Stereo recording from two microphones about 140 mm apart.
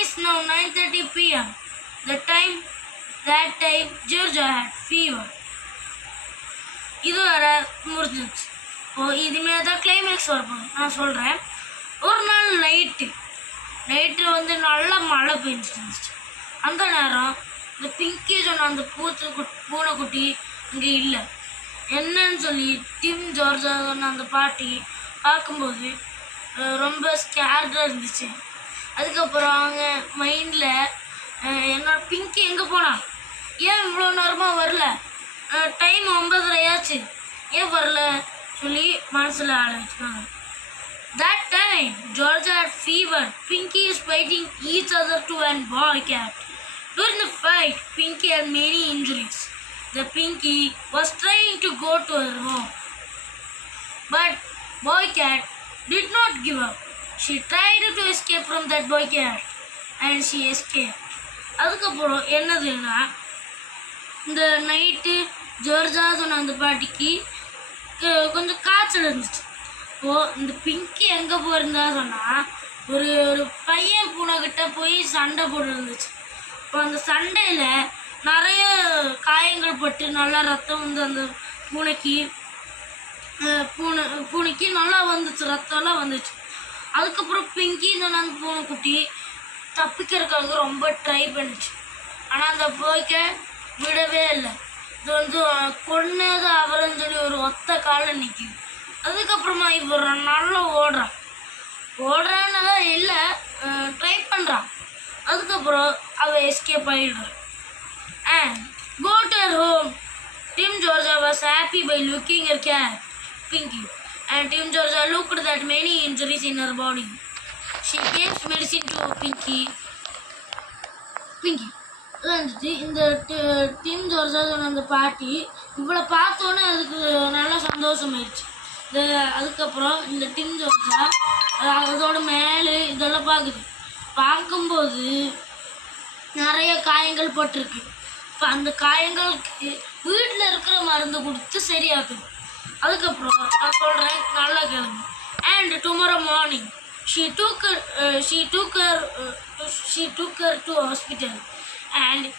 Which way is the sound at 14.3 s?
15° right (ahead or behind).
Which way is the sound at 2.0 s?
10° right (ahead or behind).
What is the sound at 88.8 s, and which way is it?
Speech, 15° right (ahead or behind).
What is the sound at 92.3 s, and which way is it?
Speech, 15° right (ahead or behind).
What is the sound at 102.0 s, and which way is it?
Speech, 15° right (ahead or behind).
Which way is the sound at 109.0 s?
5° right (ahead or behind).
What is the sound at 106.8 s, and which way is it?
A woman's voice, 5° right (ahead or behind).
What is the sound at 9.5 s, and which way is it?
Speech, 10° right (ahead or behind).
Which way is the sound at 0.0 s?
10° right (ahead or behind).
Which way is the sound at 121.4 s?
5° right (ahead or behind).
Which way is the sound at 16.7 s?
20° right (ahead or behind).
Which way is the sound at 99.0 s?
15° right (ahead or behind).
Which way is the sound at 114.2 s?
10° right (ahead or behind).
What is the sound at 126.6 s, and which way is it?
A man's voice, 15° right (ahead or behind).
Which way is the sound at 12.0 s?
Centre (ahead or behind).